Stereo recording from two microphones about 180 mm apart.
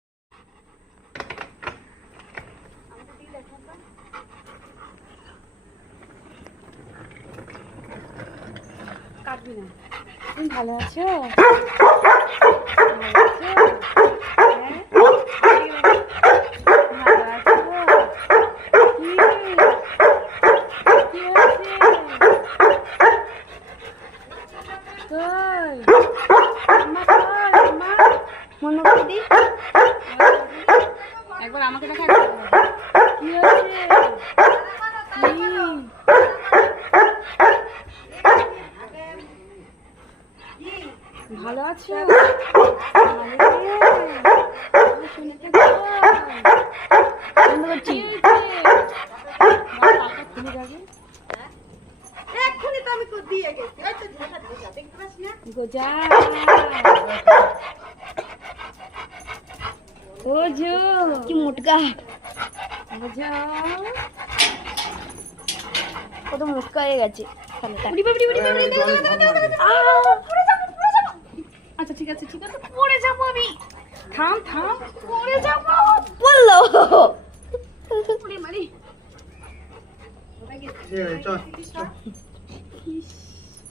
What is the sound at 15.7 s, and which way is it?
Dog, 10° right (ahead or behind).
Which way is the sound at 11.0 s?
5° left (ahead or behind).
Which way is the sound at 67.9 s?
50° left (ahead or behind).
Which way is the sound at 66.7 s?
20° left (ahead or behind).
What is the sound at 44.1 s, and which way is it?
Dog, 15° right (ahead or behind).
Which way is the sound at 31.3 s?
30° left (ahead or behind).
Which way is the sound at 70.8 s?
10° left (ahead or behind).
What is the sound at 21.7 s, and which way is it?
Dog, centre (ahead or behind).